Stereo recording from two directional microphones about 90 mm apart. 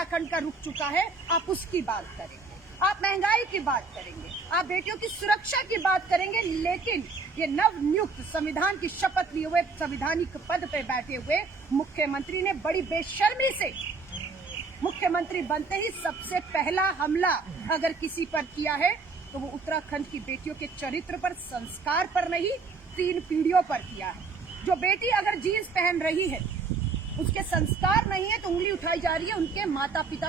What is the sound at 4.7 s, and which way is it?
A woman's voice, 5° left (ahead or behind).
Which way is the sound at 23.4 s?
15° left (ahead or behind).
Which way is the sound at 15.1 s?
20° left (ahead or behind).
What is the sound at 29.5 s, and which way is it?
Speech, 40° left (ahead or behind).